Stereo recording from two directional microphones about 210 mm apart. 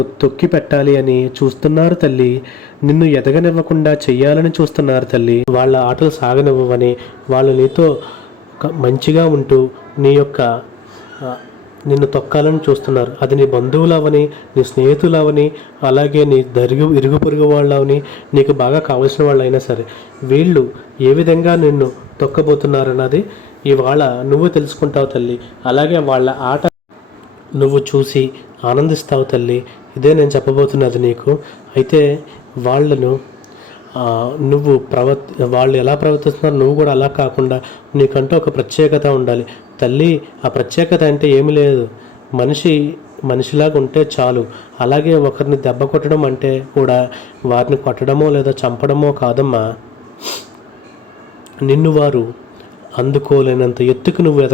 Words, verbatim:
తొక్కి పెట్టాలి అని చూస్తున్నారు తల్లి. నిన్ను ఎదగనివ్వకుండా చెయ్యాలని చూస్తున్నారు తల్లి. వాళ్ళ ఆటలు సాగనివ్వని, వాళ్ళు నీతో మంచిగా ఉంటూ నీ యొక్క నిన్ను తొక్కాలని చూస్తున్నారు. అది నీ బంధువులు అవని, నీ స్నేహితులు అవని, అలాగే నీ దరుగు ఇరుగు పొరుగు వాళ్ళు అవని, నీకు బాగా కావాల్సిన వాళ్ళు అయినా సరే, వీళ్ళు ఏ విధంగా నిన్ను తొక్కబోతున్నారన్నది ఇవాళ నువ్వు తెలుసుకుంటావు తల్లి. అలాగే వాళ్ళ ఆట నువ్వు చూసి ఆనందిస్తావు తల్లి. ఇదే నేను చెప్పబోతున్నది నీకు. అయితే వాళ్ళను నువ్వు ప్రవర్తి వాళ్ళు ఎలా ప్రవర్తిస్తున్నారు నువ్వు కూడా అలా కాకుండా నీకంటూ ఒక ప్రత్యేకత ఉండాలి తల్లి. ఆ ప్రత్యేకత అంటే ఏమీ లేదు, మనిషి మనిషిలాగా ఉంటే చాలు. అలాగే ఒకరిని దెబ్బ కొట్టడం అంటే కూడా వారిని కొట్టడమో లేదా చంపడమో కాదమ్మా, నిన్ను వారు అందుకోలేనంత ఎత్తుకు నువ్వు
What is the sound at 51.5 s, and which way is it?
A man's voice, 40° left (ahead or behind).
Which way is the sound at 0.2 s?
45° left (ahead or behind).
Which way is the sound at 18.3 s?
40° left (ahead or behind).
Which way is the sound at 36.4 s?
40° left (ahead or behind).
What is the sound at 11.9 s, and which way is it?
A man's voice, 35° left (ahead or behind).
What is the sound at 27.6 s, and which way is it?
Speech, 30° left (ahead or behind).